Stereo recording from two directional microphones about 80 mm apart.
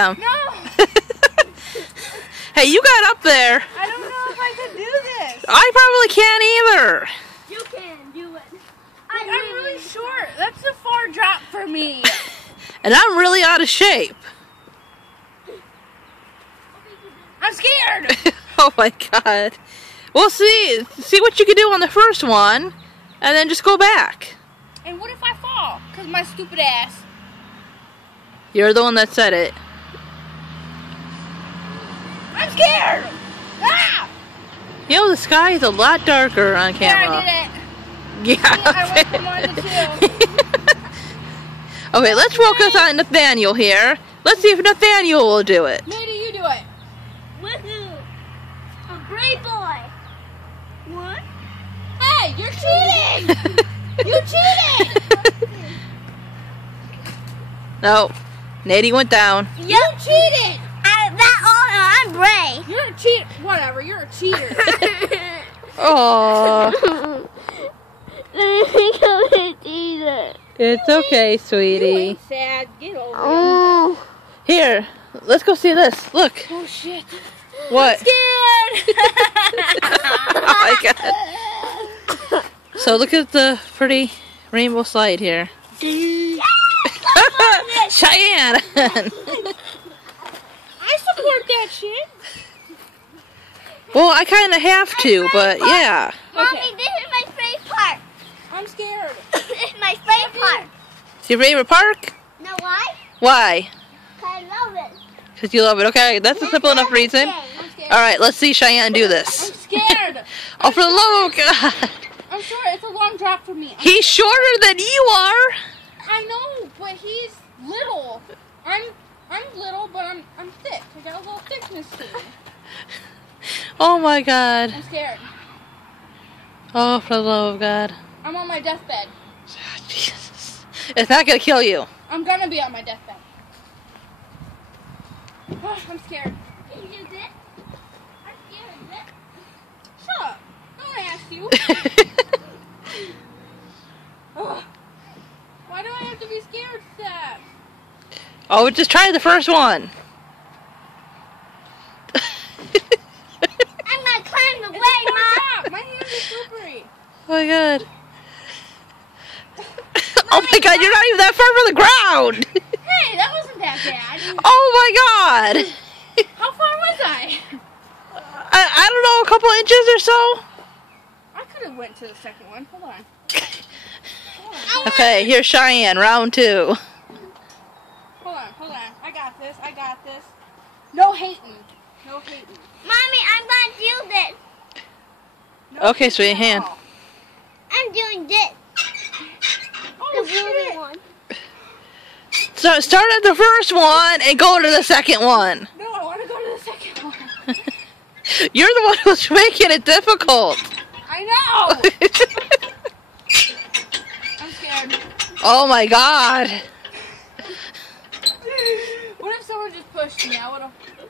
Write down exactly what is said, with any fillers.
No! Hey, you got up there. I don't know if I can do this. I probably can't either. You can do it. I'm really short. That's a far drop for me. And I'm really out of shape. I'm scared. Oh my god. We'll see. See what you can do on the first one, and then just go back. And what if I fall? Because my stupid ass. You're the one that said it. I'm scared! Ah! You know, the sky is a lot darker on camera. Yeah, I did it. Yeah. yeah I went from one to two. Okay, let's focus on Nathaniel here. Let's see if Nathaniel will do it. Maybe you do it. Woohoo! A great boy. What? Hey, you're cheating! You cheated! No, Nady went down. Yep. You cheated! I'm brave. You're a cheater. Whatever, you're a cheater. Oh. It's okay, sweetie. You ain't sad. Get over oh. it. Here, let's go see this. Look. Oh, shit. What? I'm scared. Oh, my God. So, look at the pretty rainbow slide here. Cheyenne. I support that shit. Well, I kind of have to, but part. yeah. Mommy, okay. This is my favorite part. I'm scared. This is my favorite part. It's your favorite park? No, why? Why? Because I love it. Because you love it. Okay, that's a simple enough reason. All right, let's see Cheyenne do this. I'm scared. Oh, I'm for the love of God. I'm sure it's a long drop for me. I'm he's scared. shorter than you are. I know, but he's little. I'm... I'm little, but I'm I'm thick. I got a little thickness to me. Oh my God. I'm scared. Oh, for the love of God. I'm on my deathbed. Jesus. It's not gonna kill you. I'm gonna be on my deathbed. Oh, I'm scared. Can you do this? I'm scared of this. Shut up. No one asked you. Oh. Why do I have to be scared, Seth? Oh, just try the first one. I'm gonna climb the way, Mom. My hands are slippery. Oh my God. Oh my God, you're not even that far from the ground. Hey, that wasn't that bad. Oh my God. How far was I? I, I don't know, a couple inches or so. I could have went to the second one. Hold on. Hold on. Okay, here's Cheyenne, round two. Hold on, hold on. I got this, I got this. No hating. No hating. Mommy, I'm gonna do this. No okay, sweet hand. I'm doing this. Oh, the shit. One. So start at the first one and go to the second one. No, I want to go to the second one. You're the one who's making it difficult. I know. I'm scared. Oh my God. What if someone just pushed me? I would have.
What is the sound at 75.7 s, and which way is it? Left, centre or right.
Speech, right.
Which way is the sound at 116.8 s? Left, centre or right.
Right.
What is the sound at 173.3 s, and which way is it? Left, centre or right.
Throat clearing, centre.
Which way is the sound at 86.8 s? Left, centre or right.
Centre.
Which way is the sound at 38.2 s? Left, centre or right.
Centre.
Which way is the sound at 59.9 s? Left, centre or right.
Right.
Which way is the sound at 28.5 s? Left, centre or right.
Centre.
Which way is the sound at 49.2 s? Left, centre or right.
Right.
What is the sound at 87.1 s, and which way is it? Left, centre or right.
Speech, right.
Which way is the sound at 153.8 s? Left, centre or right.
Right.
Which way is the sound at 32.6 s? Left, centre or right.
Right.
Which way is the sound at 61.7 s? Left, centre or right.
Centre.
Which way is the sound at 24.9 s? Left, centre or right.
Right.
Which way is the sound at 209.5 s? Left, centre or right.
Right.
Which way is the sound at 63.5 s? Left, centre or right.
Right.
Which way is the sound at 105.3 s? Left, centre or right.
Centre.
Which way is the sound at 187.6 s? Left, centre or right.
Right.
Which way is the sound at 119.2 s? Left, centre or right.
Right.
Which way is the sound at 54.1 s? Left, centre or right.
Right.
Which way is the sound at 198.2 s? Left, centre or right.
Centre.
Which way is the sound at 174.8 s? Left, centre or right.
Centre.